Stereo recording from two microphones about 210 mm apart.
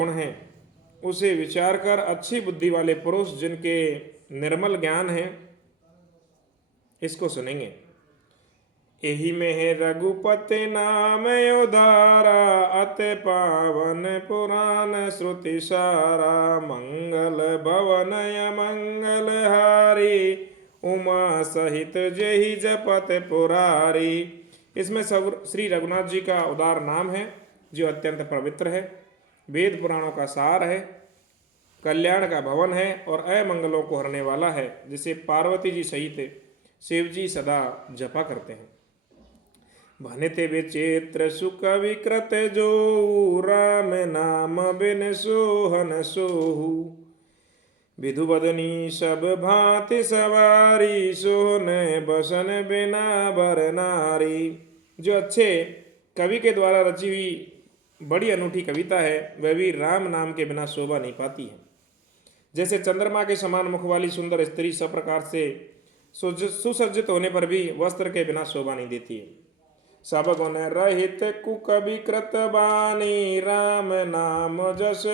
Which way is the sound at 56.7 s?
35° left (ahead or behind).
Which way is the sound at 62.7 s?
30° left (ahead or behind).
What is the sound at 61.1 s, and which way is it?
A man's voice, 35° left (ahead or behind).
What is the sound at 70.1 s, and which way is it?
Speech, 25° left (ahead or behind).